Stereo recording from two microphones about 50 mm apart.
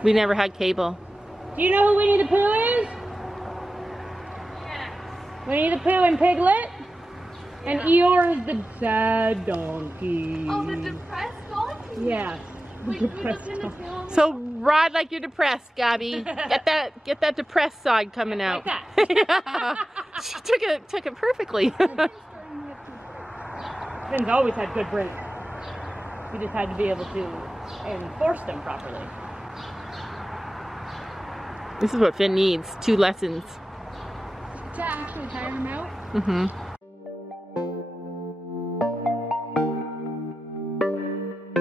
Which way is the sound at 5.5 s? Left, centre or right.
Right.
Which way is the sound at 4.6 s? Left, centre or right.
Centre.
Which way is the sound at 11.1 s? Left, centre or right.
Centre.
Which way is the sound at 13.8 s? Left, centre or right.
Centre.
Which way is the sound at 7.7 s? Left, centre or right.
Right.